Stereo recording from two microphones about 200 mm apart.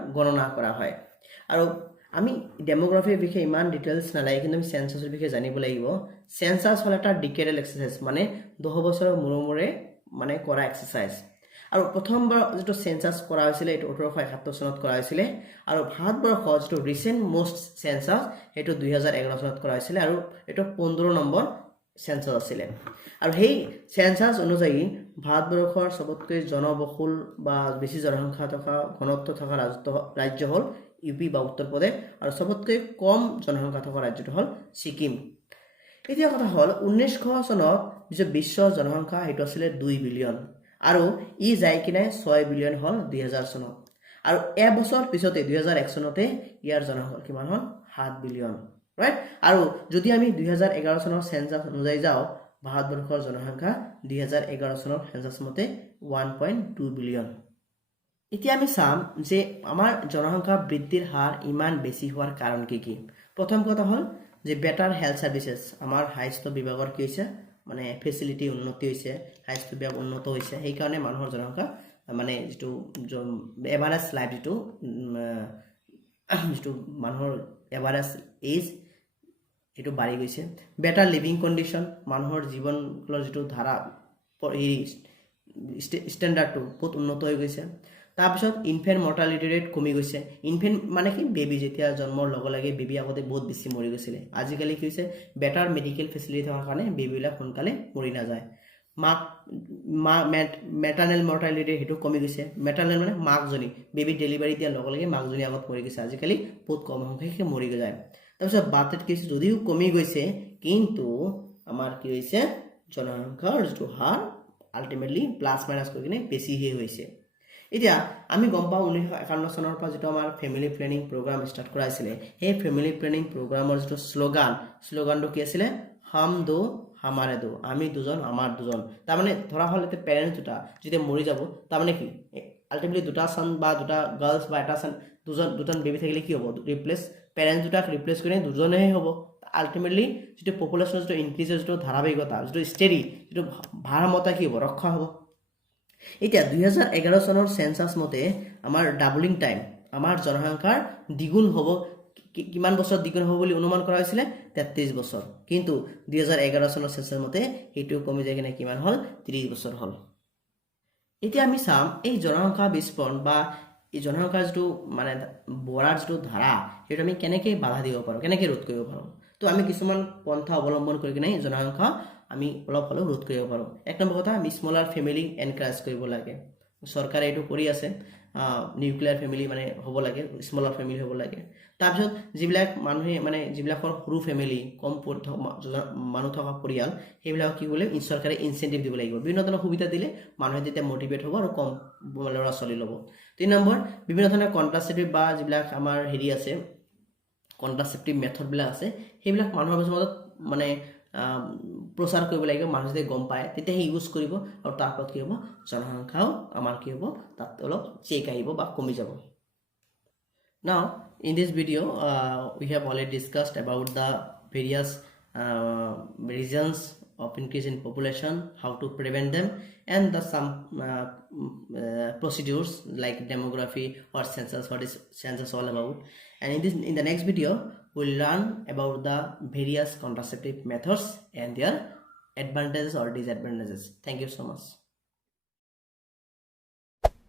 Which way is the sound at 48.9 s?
45° left (ahead or behind).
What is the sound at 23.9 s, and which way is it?
Speech, 45° left (ahead or behind).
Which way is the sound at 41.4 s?
45° left (ahead or behind).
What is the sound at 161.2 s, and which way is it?
A woman's voice, 45° left (ahead or behind).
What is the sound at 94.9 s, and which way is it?
A man's voice, 40° left (ahead or behind).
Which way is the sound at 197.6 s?
45° left (ahead or behind).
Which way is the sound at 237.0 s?
Centre (ahead or behind).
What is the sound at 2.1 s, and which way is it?
Speech, 45° left (ahead or behind).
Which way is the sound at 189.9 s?
40° left (ahead or behind).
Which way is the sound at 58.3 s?
40° left (ahead or behind).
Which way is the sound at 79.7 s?
45° left (ahead or behind).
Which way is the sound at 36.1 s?
45° left (ahead or behind).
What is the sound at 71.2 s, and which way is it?
Speech, 40° left (ahead or behind).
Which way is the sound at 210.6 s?
35° left (ahead or behind).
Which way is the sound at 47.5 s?
45° left (ahead or behind).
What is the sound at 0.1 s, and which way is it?
Speech, 45° left (ahead or behind).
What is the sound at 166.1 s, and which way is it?
Speech, 45° left (ahead or behind).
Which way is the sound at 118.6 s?
45° left (ahead or behind).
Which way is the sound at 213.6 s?
45° left (ahead or behind).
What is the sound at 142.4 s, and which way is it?
A man's voice, 40° left (ahead or behind).